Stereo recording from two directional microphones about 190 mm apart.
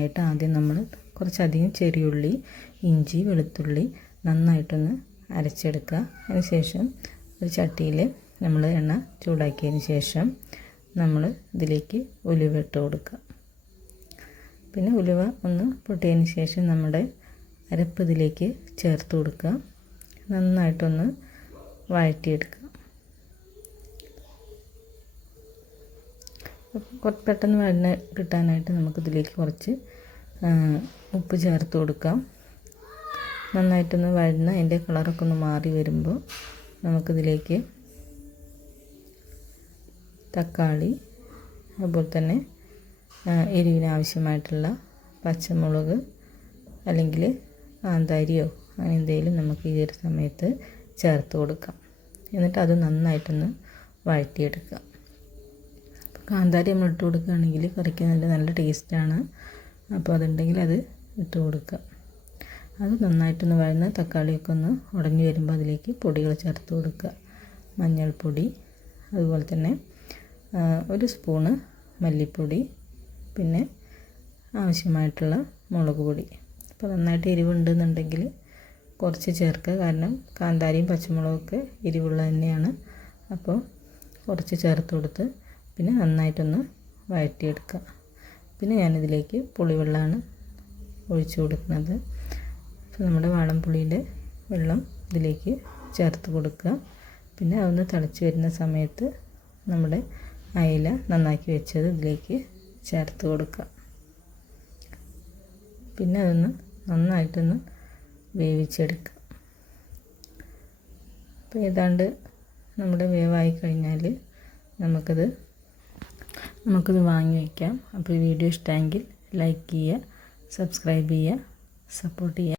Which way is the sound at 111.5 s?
15° left (ahead or behind).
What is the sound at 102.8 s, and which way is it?
Speech, 15° left (ahead or behind).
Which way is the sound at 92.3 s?
15° left (ahead or behind).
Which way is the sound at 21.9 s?
15° left (ahead or behind).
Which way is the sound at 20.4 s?
15° left (ahead or behind).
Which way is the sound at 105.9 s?
15° left (ahead or behind).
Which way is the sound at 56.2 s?
15° left (ahead or behind).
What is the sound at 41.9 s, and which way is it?
Speech, 15° left (ahead or behind).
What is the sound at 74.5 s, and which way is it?
A woman's voice, 15° left (ahead or behind).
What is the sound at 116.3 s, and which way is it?
Speech, 10° left (ahead or behind).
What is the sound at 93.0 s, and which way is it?
A woman's voice, 20° left (ahead or behind).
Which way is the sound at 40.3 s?
15° left (ahead or behind).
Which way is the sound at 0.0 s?
20° left (ahead or behind).